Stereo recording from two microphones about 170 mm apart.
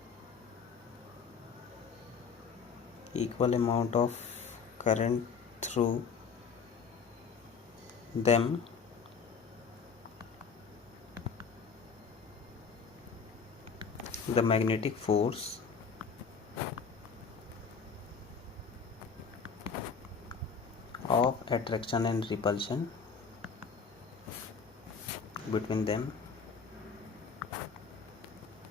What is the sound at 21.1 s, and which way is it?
Speech, 30° left (ahead or behind).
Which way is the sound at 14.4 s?
35° left (ahead or behind).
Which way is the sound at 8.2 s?
40° left (ahead or behind).